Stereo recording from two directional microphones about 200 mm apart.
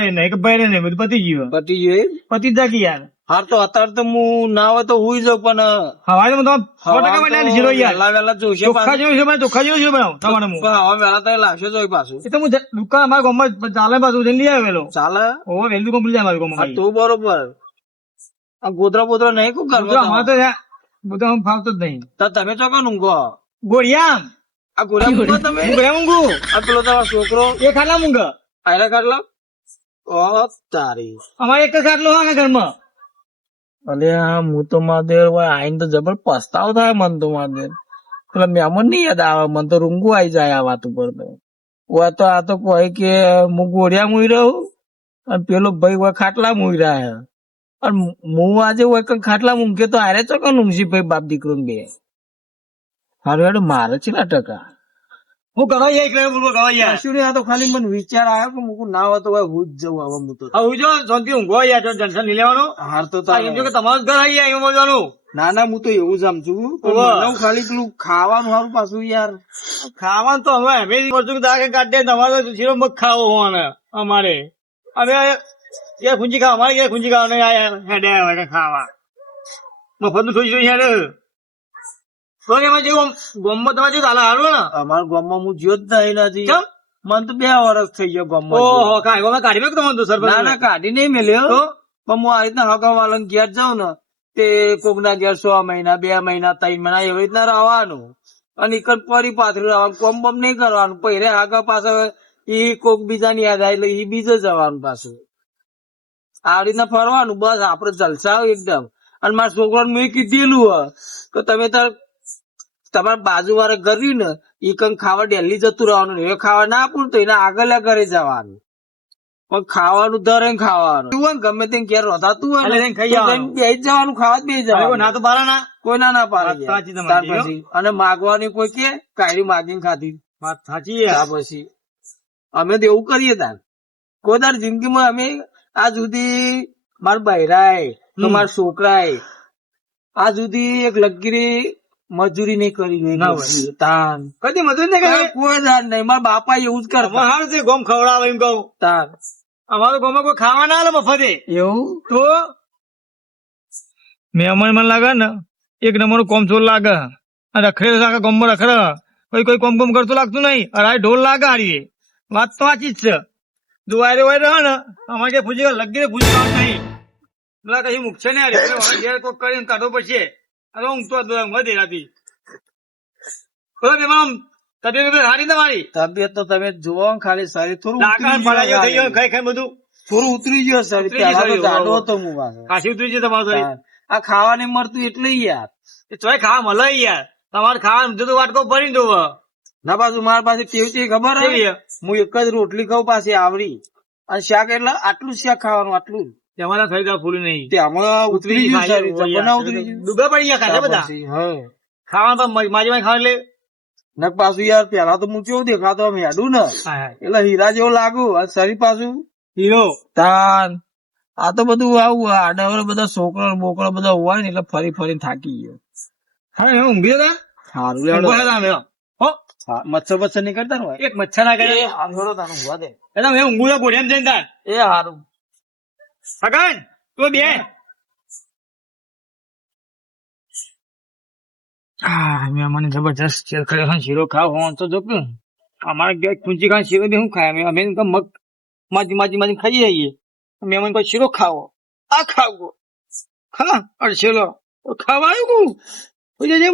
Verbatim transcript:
નહીં કે ભાઈ ને બધું પતી ગયું પતી ગયું પતી જ યાર. હાર તો અત્યારે તો હું ના હોય તો હુઈ જાઉં પણ હવારે તો સો ટકા બનાવી દીધો યાર. વેલા વેલા જોશે ચોખ્ખા જેવું છે ચોખ્ખા જેવું છે બનાવ તમારે હવે વેલા તો લાવશે જોઈ પાછું. એ તો હું દુકાન અમારા ગામમાં ચાલે પાછું જલ્દી આવે વેલો ચાલે ઓ વેલું કમ્પ્લીટ જાય મારું ગામમાં. તું બરોબર આ ગોદરા બોદરા નહીં કોઈ કરવા અમારે તો બધા ફાવતો જ નહીં. તો તમે ચોકન ઊંઘો ગોળિયા આ ગોળિયા ઊંઘો તમે ગોળિયા ઊંઘો આ પેલો તમારો છોકરો એ ખાટલા ઊંઘ આયલા ખાટલા ઓ તારી અમારે એક ખાટલો હા ઘરમાં. અલે હા હું તો માધેર આઈને તો જબર પસ્તાવ થાય મન તો માધેર પેલા મહેમાન નહી યાદ આવે મન તો રૂંગું આવી જાય આ વાત ઉપર. તો તો આ તો કહે કે હું ગોળિયા મુઈ રહું અને પેલો ભાઈ હોય ખાટલા મુઈ રહ્યા અને હું આજે હોય ખાટલા મૂકે તો આરે ચોકન ઊંઘી ભાઈ બાપ દીકરો બે હારું હેડો મારે છેલ્લા ટકા હું ગવાઈ શું આ તો ખાલી મને વિચાર આવ્યો કે હું ના હોતો હું જ જવું હવે હું તો હું જો શાંતિ ઊંઘો યાર ટેન્શન નહીં લેવાનું. હાર તો તમારું ઘર આવી જાય એવું મજાનું ના ના હું તો એવું જ આમ છું ખાલી પેલું ખાવાનું સારું પાછું યાર ખાવાનું તો હવે અમે વસ્તુ કાઢે તમારે શીરો મગ ખાવો હોવાને અમારે અમે યાર ખૂંચી ખાવા અમારે યાર ખૂંચી ખાવા યાર હેડે ખાવા મફત નું થોડી હેડ ગોમમાં તમારે જેવું ચાલે હારું ને અમારા ગોમમાં હું જ્યો જ નહીં નથી મને તો બે વર્ષ થઈ ગયો ગોમમાં. ઓહો કાઢી મેં તમારે તો સર ના ના કાઢી નહીં મેલ્યો પણ હું આ રીતના હકા વાળા ઘેર જાઉં ને તે કોક ના ઘેર સો મહિના બે મહિના ત્રણ મહિના એવી રીતના રહેવાનું અને એક ફરી પાથરી રહેવાનું કોમ બમ નહીં કરવાનું પહેરે આગળ પાછળ ઈ કોક બીજાની યાદ આવે એટલે ઈ બીજે જવાનું પાછું આ રીતના ફરવાનું બસ આપડે જલસા એકદમ. અને મારા છોકરાને મેં કીધેલું કે તમે તાર તમારા બાજુ વાળા કર્યું ને ઈ કંઈક ખાવા ડેલી જતું રહેવાનું એ ખાવા ના આપું તો એના આગળ ઘરે જવાનું પણ ખાવાનું દર ખાવાનું ગમે તે ઘેર રોધાતું હોય જવાનું ખાવા જ બે જવાનું ના તો બારા ના કોઈ ના ના પાડે અને માગવાની કોઈ કે કાયરી માગીને ખાધી વાત સાચી પછી અમે તો એવું કરીએ તાર કોઈ તાર જિંદગીમાં અમે આ સુધી મારા બૈરાય તો મારા છોકરાએ આ સુધી એક લગીરી મજૂરી નહીં કરી તાન કદી મજૂરી નહીં કરી કોઈ દાન નહીં. મારા બાપા એવું જ કરતા હાર છે ગોમ ખવડાવે એમ કહું તાન અમારો ગોમાં કોઈ ખાવા ના આલે મફતે એવું તો મહેમાન મને લાગે ને એક નંબર કોમ ચોર લાગે રખડે લાગે ગોમમાં રખડે કોઈ કોઈ કોમ કોમ કરતું લાગતું નહીં અરે ઢોલ લાગે હારી વાત તો સાચી જ છે. જો વાયરે વાયરે રહે ને અમારે કે પૂછી લગી પૂછી નહીં પેલા કઈ મૂકશે ને ઘેર કોક કરીને કાઢો પછી અરે ઊંઘતો વધે રાતી તબિયત સારી તમારી તબિયત તો તમે જોવો ખાલી સારી થોડું ખાઈ ખાઈ બધું થોડું ઉતરી ગયો જાડો હતો હું ખાસી ઉતરી ગયો તમારું આ ખાવા નહીં મળતું એટલે યાર ચોય ખાવા મળે યાર તમારે ખાવા જુદું વાટકો ભરી દો ના પાછું મારા પાસે કેવું છે ખબર હું એક જ રોટલી ખાઉં પાછી આવડી અને શાક એટલે આટલું શાક ખાવાનું આટલું તમારા થઈ ગયા ફૂલ નહીં ત્યાં ઉતરી ગયું ડૂબા પડી ગયા ખાધા બધા ખાવાનું મારી માં ખાવા લે ને પાછું યાર પેલા તો હું કેવું દેખાતો આમ હેડું ને એટલે હીરા જેવો લાગુ શરીર પાછું હીરો તાન આ તો બધું આવું આડા બધા છોકરા બોકરા બધા હોય ને એટલે ફરી ફરી થાકી ગયો. હા ઊંઘી હતા સારું મચ્છર મચ્છર નહીં કરતા હોય એક મચ્છર ના કરે ઊંઘવા દે એટલે ઊંઘું ગોળિયા જઈને તાર એ સારું હગન તું બે મેં મને જબરજસ્ત શીરો ખાવ હો તો જો અમારે ઘેર ખૂંચી ખાન શીરો બી શું ખાય અમે મગ માજી માજી માજી ખાઈ જઈએ મેં મને કોઈ શીરો ખાવો આ ખાવો ખા શીરો ખાવા આવ્યું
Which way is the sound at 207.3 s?
15° left (ahead or behind).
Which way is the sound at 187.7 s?
10° right (ahead or behind).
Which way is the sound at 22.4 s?
25° left (ahead or behind).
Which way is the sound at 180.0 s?
15° left (ahead or behind).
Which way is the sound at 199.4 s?
15° left (ahead or behind).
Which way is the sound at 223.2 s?
25° right (ahead or behind).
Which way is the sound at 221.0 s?
20° right (ahead or behind).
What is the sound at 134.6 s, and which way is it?
A man's voice, 15° left (ahead or behind).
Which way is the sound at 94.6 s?
15° left (ahead or behind).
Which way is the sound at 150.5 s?
15° right (ahead or behind).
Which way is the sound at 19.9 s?
10° left (ahead or behind).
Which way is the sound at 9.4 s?
5° left (ahead or behind).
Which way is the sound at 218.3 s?
20° right (ahead or behind).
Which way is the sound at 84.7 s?
15° left (ahead or behind).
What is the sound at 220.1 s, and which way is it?
A man's voice, 15° left (ahead or behind).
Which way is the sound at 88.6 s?
Centre (ahead or behind).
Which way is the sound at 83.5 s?
Centre (ahead or behind).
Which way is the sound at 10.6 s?
20° left (ahead or behind).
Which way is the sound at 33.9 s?
10° left (ahead or behind).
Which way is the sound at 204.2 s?
10° left (ahead or behind).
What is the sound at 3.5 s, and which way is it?
A man's voice, 15° left (ahead or behind).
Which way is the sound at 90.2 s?
20° left (ahead or behind).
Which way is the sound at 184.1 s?
15° left (ahead or behind).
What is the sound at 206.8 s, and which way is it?
A man's voice, centre (ahead or behind).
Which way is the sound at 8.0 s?
20° left (ahead or behind).